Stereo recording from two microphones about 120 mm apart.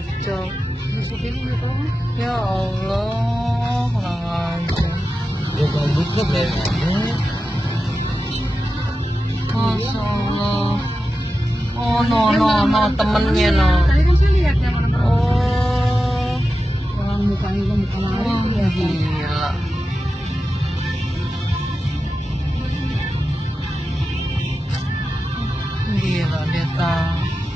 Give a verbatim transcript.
Cok. Ya Allah, kurang ajar. Ya gabut kok kayaknya. Masya Allah. Oh no no no temennya no. Tadi kan saya lihat yang orang. Oh. Orang mukanya itu muka lain ya. Gila. Gila beta.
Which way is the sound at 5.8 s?
40° right (ahead or behind).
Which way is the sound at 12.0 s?
Centre (ahead or behind).